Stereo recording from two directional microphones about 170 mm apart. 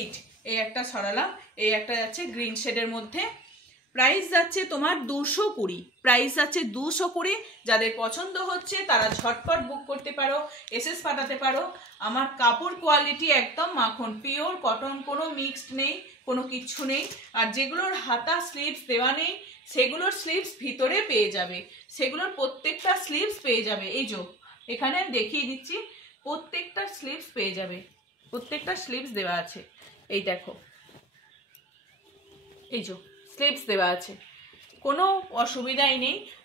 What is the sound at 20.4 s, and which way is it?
Speech, 20° left (ahead or behind).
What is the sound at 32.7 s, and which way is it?
Speech, 20° left (ahead or behind).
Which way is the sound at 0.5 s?
10° left (ahead or behind).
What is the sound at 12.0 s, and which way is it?
A woman's voice, 15° left (ahead or behind).